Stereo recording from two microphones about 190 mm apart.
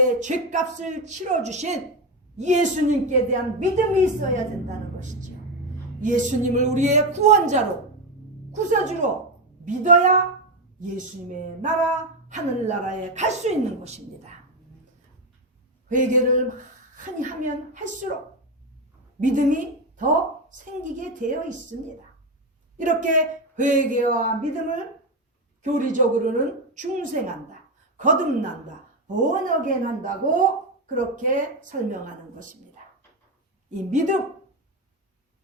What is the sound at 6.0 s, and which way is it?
Speech, 40° right (ahead or behind).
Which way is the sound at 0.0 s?
40° right (ahead or behind).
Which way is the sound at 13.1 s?
35° right (ahead or behind).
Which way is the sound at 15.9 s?
45° right (ahead or behind).